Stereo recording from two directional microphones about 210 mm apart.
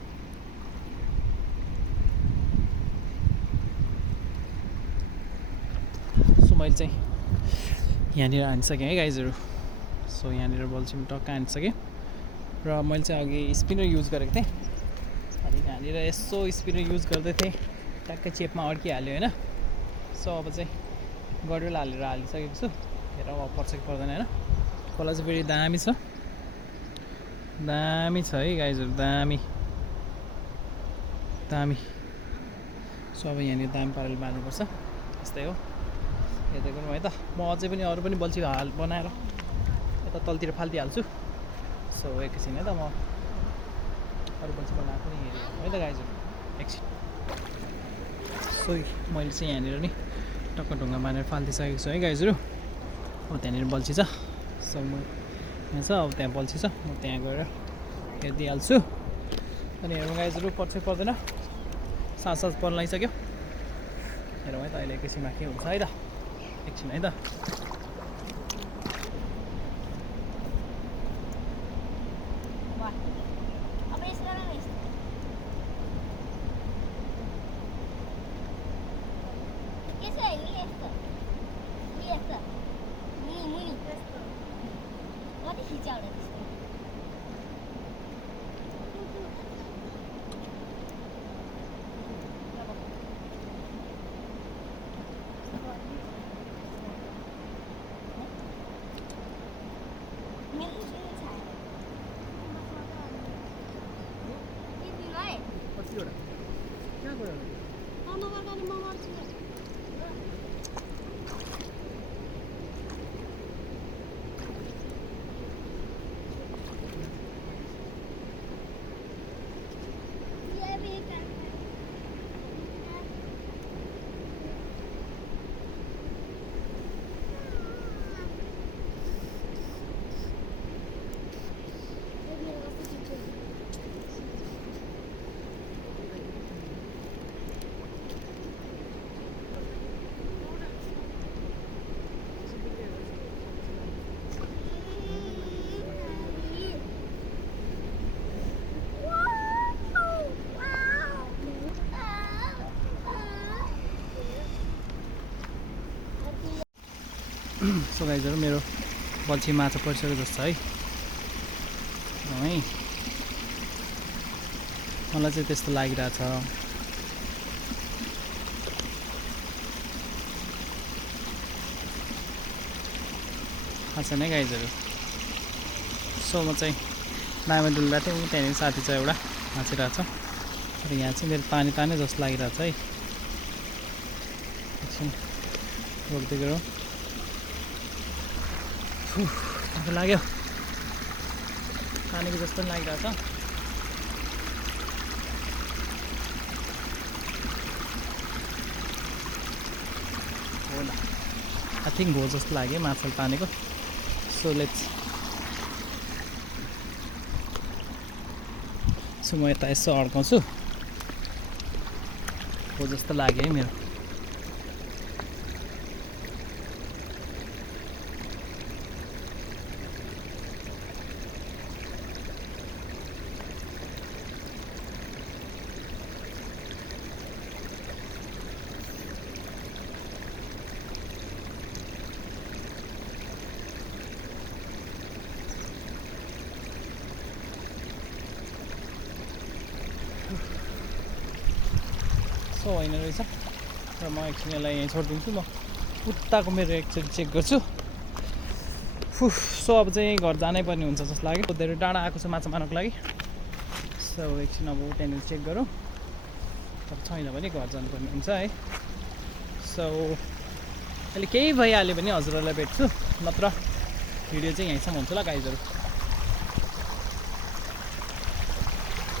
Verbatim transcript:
So मैले चाहिँ यहाँनिर हानिसकेँ है गाइजहरू। सो यहाँनिर बल चाहिँ टक्क हानिसकेँ र मैले चाहिँ अघि स्पिनर युज गरेको थिएँ। अनि यहाँनिर यसो स्पिनर युज गर्दै थिएँ, ट्याक्कै चेपमा अड्किहाल्यो होइन। सो अब चाहिँ गडवेल हालेर हालिसकेको छु, हेर अब पर्छ कि पर्दैन होइन। खोला चाहिँ फेरि दामी छ, दामी छ है गाइजहरू, दामी दामी। सो अब यहाँनिर दामी पाराले बाँध्नुपर्छ, यस्तै हो। हेर्दै गर्नु है त, म अझै पनि अरू पनि बल्छी हाल बनाएर यता तलतिर फालिदिइहाल्छु। सो एकैछिन है त, म अरू बल्छी बनाएको नि हेरेँ है त गाइजहरू, एकछिन। सो मैले चाहिँ यहाँनिर नि टक्क ढुङ्गा बाँधेर फालिदिइसकेको छु है गाइजहरू। अब त्यहाँनिर बल्छी छ, सो म यहाँ छ, अब त्यहाँ बल्छी छ, म त्यहाँ गएर हेरिदिइहाल्छु। अनि हेरौँ गाइजहरू पर्छ पर्दैन, साथ साथ पर्न लागिसक्यो। हेरौँ है त अहिले एकैछिनमा के हुन्छ है त, एकछिन है त। सो गाइजहरू मेरो बल्छी माछा परिसकेको जस्तो छ है है, मलाई चाहिँ त्यस्तो लागिरहेछ। थाहा छैन है गाइजहरू। सो म चाहिँ नाइमा डुलिरहेको थिएँ, त्यहाँनिर साथी छ एउटा हाँसिरहेछ, र यहाँ चाहिँ मेरो पानी तानै जस्तो लागिरहेछ है। एकछिन रोक्दै गरौँ, आफू लाग्यो पानीको जस्तो पनि लागिरहेछ। होला आई थिङ्क हो जस्तो लाग्यो माछाले तानेको। सो लेट्स सो म यता यसो अड्काउँछु, हो जस्तो लाग्यो है मेरो। सो होइन रहेछ, र म एकछिन यसलाई यहीँ छोडिदिन्छु। म उताको मेरो एकचोटि चेक गर्छु। फु सो अब चाहिँ घर जानै पर्ने हुन्छ जस्तो लाग्यो, धेरै टाढा आएको छु माछा मार्नको लागि। सो एकछिन अब त्यहाँनिर चेक गरौँ, तर छैन भने घर जानुपर्ने हुन्छ है। सो अहिले केही भइहाल्यो भने हजुरहरूलाई भेट्छु, नत्र भिडियो चाहिँ यहीँसम्म हुन्छ ल गाइजहरू।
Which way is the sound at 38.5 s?
10° right (ahead or behind).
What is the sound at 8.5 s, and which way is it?
Speech, 10° right (ahead or behind).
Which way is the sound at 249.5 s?
Centre (ahead or behind).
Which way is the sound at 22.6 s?
5° right (ahead or behind).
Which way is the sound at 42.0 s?
5° right (ahead or behind).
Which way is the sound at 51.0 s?
Centre (ahead or behind).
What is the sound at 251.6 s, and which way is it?
Speech, 5° left (ahead or behind).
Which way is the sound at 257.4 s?
5° right (ahead or behind).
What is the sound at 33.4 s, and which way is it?
Speech, 45° left (ahead or behind).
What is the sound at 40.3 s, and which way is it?
Speech, 5° left (ahead or behind).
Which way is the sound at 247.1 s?
Centre (ahead or behind).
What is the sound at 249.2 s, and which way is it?
Speech, 10° left (ahead or behind).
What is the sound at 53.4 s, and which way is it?
Speech, 5° left (ahead or behind).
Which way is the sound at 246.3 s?
5° right (ahead or behind).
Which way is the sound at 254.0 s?
5° right (ahead or behind).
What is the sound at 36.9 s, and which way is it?
Speech, centre (ahead or behind).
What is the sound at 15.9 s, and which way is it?
Speech, 5° left (ahead or behind).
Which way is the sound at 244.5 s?
Centre (ahead or behind).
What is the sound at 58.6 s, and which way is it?
Speech, 10° left (ahead or behind).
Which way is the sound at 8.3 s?
25° right (ahead or behind).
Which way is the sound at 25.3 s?
50° left (ahead or behind).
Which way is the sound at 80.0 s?
30° left (ahead or behind).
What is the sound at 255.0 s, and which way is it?
Speech, 10° right (ahead or behind).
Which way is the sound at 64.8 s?
10° right (ahead or behind).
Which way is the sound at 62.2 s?
5° left (ahead or behind).